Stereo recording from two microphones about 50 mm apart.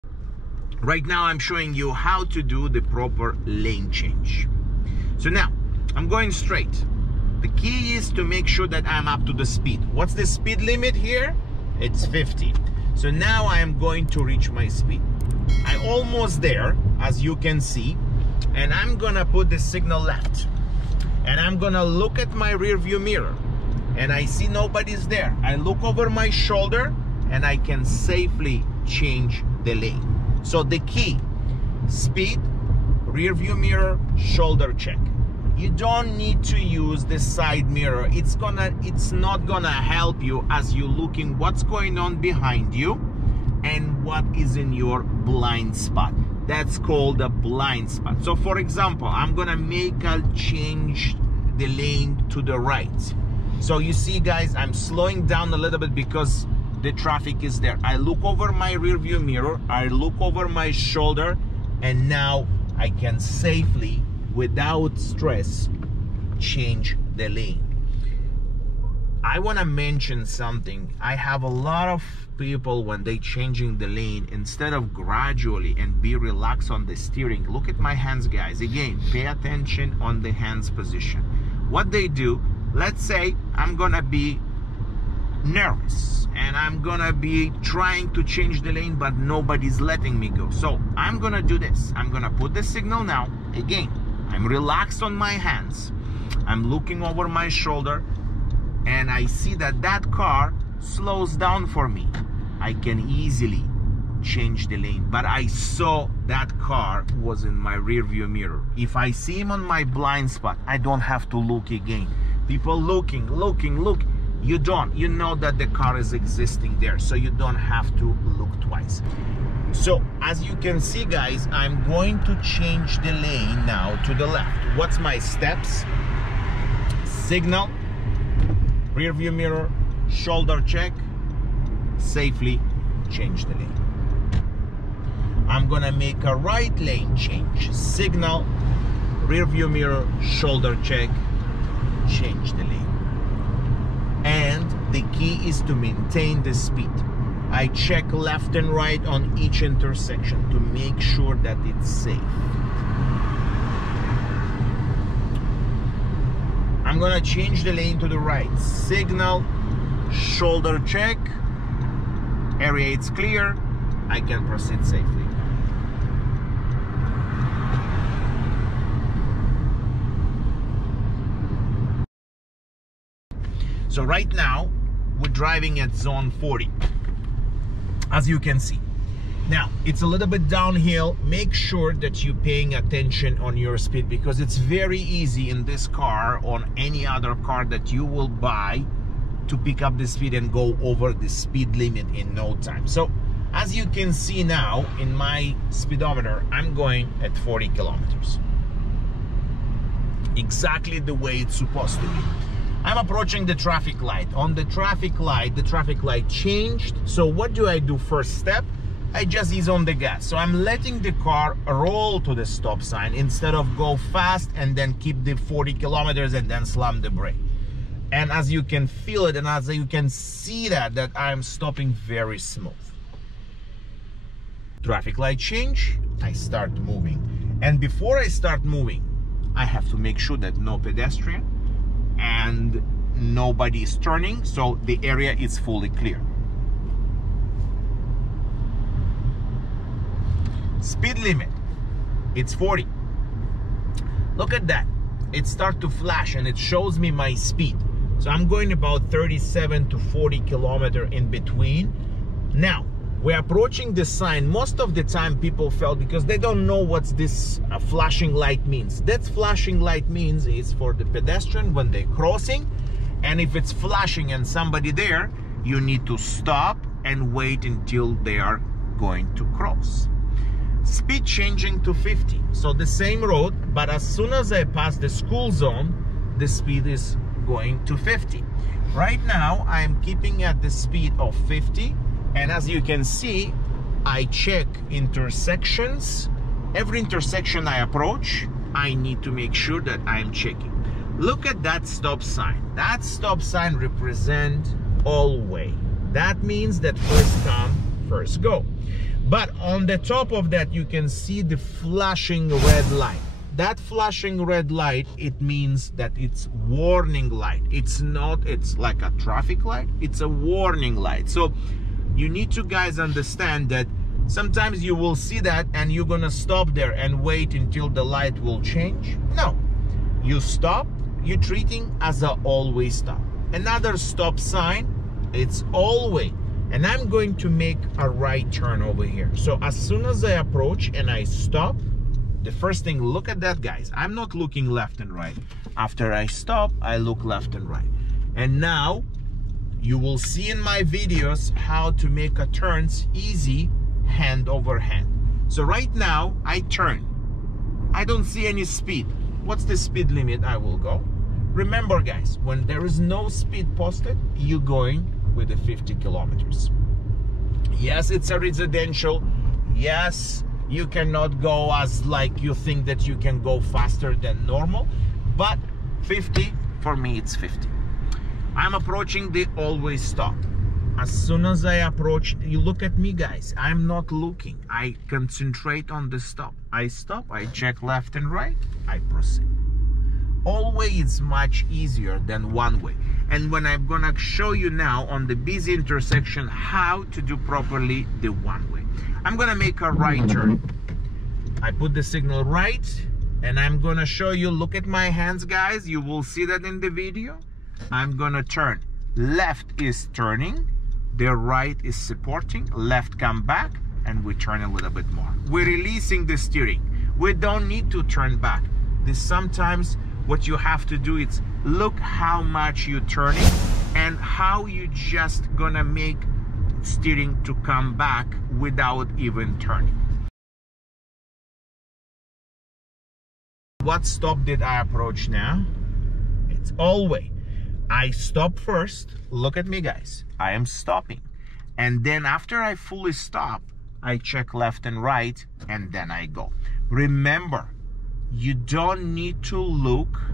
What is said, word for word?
Right now I'm showing you how to do the proper lane change. So now I'm going straight. The key is to make sure that I'm up to the speed. What's the speed limit here? It's fifty. So now I am going to reach my speed. I'm almost there, as you can see, and I'm gonna put the signal left. And I'm gonna look at my rear view mirror and I see nobody's there. I look over my shoulder and I can safely change the lane. So the key, speed, rear view mirror, shoulder check. You don't need to use the side mirror. It's gonna, it's not gonna help you as you're looking what's going on behind you and what is in your blind spot. That's called a blind spot. So for example, I'm gonna make a change the lane to the right. So you see guys, I'm slowing down a little bit because the traffic is there. I look over my rear view mirror, I look over my shoulder, and now I can safely, without stress, change the lane. I want to mention something. I have a lot of people when they changing the lane, instead of gradually and be relaxed on the steering, look at my hands guys. Again, pay attention on the hands position. What they do, let's say I'm gonna be nervous and I'm gonna be trying to change the lane but nobody's letting me go. So I'm gonna do this. I'm gonna put the signal now. Again, I'm relaxed on my hands. I'm looking over my shoulder and I see that that car slows down for me. I can easily change the lane, but I saw that car was in my rear view mirror. If I see him on my blind spot, I don't have to look again. People looking, looking, look. You don't. You know that the car is existing there, so you don't have to look twice. So as you can see guys, I'm going to change the lane now to the left. What's my steps? Signal, rear view mirror, shoulder check, safely change the lane. I'm gonna make a right lane change. Signal, rear view mirror, shoulder check, change the lane. And the key is to maintain the speed. I check left and right on each intersection to make sure that it's safe. I'm gonna change the lane to the right. Signal, shoulder check, area it's clear, I can proceed safely. So right now, we're driving at zone forty, as you can see. Now, it's a little bit downhill. Make sure that you're paying attention on your speed, because it's very easy in this car, on any other car that you will buy, to pick up the speed and go over the speed limit in no time. So, as you can see now, in my speedometer, I'm going at forty kilometers. Exactly the way it's supposed to be. I'm approaching the traffic light. On the traffic light, the traffic light changed. So what do I do first step? I just ease on the gas. So I'm letting the car roll to the stop sign instead of go fast and then keep the forty kilometers and then slam the brake. And as you can feel it and as you can see that, that I'm stopping very smooth. Traffic light change, I start moving. And before I start moving, I have to make sure that no pedestrian and nobody is turning, so the area is fully clear. Speed limit, it's forty. Look at that. It starts to flash and it shows me my speed. So I'm going about thirty-seven to forty kilometers in between. Now, we're approaching this sign. Most of the time people fail because they don't know what this uh, flashing light means. That flashing light means is for the pedestrian when they're crossing. And if it's flashing and somebody there, you need to stop and wait until they are going to cross. Speed changing to fifty. So the same road, but as soon as I pass the school zone, the speed is going to fifty. Right now, I'm keeping at the speed of fifty. And as you can see, I check intersections. Every intersection I approach, I need to make sure that I'm checking. Look at that stop sign. That stop sign represents all way. That means that first come, first go. But on the top of that, you can see the flashing red light. That flashing red light, it means that it's warning light. It's not, it's like a traffic light. It's a warning light. So you need to guys understand that sometimes you will see that and you're gonna stop there and wait until the light will change. No, you stop, you're treating as a always stop. Another stop sign, it's always. And I'm going to make a right turn over here. So as soon as I approach and I stop, the first thing, look at that, guys. I'm not looking left and right. After I stop, I look left and right. And now you will see in my videos how to make a turns easy, hand over hand. So right now I turn. I don't see any speed. What's the speed limit I will go? Remember, guys, when there is no speed posted, you're going with the fifty kilometers. Yes, it's a residential. Yes, you cannot go as like you think that you can go faster than normal, but fifty, for me it's fifty. I'm approaching the always stop. As soon as I approach, you look at me, guys, I'm not looking. I concentrate on the stop. I stop, I check left and right, I proceed. Always is much easier than one way. And when I'm gonna show you now on the busy intersection how to do properly the one way. I'm gonna make a right turn. I put the signal right and I'm gonna show you, look at my hands, guys. You will see that in the video. I'm gonna turn. Left is turning, the right is supporting, left come back, and we turn a little bit more. We're releasing the steering. We don't need to turn back. This sometimes what you have to do is look how much you're turning and how you just gonna make steering to come back without even turning. What stop did I approach now? It's always. I stop first. Look at me, guys. I am stopping. And then after I fully stop, I check left and right, and then I go. Remember, you don't need to look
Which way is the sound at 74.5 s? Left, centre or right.
Centre.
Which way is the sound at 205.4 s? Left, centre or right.
Right.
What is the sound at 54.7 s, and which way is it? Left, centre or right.
Speech, centre.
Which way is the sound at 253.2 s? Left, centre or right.
Centre.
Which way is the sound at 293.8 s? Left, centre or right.
Centre.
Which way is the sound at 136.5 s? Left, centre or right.
Centre.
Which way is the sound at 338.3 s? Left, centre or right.
Right.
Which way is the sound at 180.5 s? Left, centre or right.
Right.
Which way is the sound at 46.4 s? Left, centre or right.
Centre.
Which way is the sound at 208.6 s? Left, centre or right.
Centre.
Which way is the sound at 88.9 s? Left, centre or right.
Right.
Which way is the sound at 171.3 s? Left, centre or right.
Centre.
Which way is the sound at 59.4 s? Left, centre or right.
Right.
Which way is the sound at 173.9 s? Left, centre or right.
Centre.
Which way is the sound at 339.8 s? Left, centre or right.
Centre.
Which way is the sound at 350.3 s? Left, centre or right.
Centre.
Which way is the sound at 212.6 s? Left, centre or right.
Right.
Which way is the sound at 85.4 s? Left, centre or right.
Centre.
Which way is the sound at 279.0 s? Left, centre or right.
Centre.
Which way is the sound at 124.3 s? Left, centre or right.
Right.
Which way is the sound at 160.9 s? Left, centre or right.
Centre.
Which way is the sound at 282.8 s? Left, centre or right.
Right.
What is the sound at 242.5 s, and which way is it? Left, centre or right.
Speech, centre.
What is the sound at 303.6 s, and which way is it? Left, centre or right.
Speech, centre.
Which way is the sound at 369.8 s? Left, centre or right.
Centre.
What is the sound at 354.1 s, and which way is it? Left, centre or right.
Speech, centre.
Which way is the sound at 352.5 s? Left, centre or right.
Centre.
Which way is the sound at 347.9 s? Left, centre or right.
Centre.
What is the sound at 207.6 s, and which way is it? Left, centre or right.
Speech, right.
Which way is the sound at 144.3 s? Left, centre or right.
Centre.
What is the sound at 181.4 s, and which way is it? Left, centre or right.
Speech, right.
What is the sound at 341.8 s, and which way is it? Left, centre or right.
Speech, centre.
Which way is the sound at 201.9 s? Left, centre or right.
Centre.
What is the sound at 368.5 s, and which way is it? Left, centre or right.
Speech, right.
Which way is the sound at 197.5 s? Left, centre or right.
Right.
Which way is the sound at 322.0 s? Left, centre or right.
Centre.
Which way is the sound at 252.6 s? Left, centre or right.
Right.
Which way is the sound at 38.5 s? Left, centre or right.
Centre.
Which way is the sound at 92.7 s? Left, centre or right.
Centre.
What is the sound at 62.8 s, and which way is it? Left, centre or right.
Speech, centre.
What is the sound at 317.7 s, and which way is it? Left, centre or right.
Speech, centre.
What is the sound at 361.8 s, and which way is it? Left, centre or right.
A man's voice, centre.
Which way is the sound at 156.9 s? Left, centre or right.
Centre.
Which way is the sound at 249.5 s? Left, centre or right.
Right.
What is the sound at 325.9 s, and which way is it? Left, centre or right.
Speech, centre.